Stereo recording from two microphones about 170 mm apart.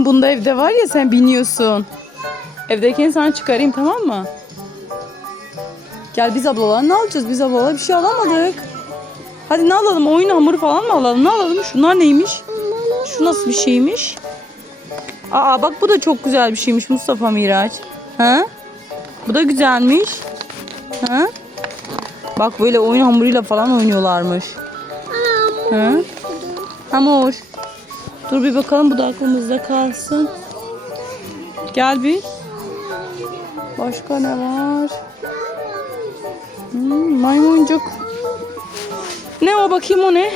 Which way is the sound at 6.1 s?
15° left (ahead or behind).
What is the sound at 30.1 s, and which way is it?
Speech, 30° right (ahead or behind).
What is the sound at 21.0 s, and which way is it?
Speech, 15° right (ahead or behind).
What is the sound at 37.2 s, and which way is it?
Speech, 20° left (ahead or behind).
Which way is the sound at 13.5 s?
Centre (ahead or behind).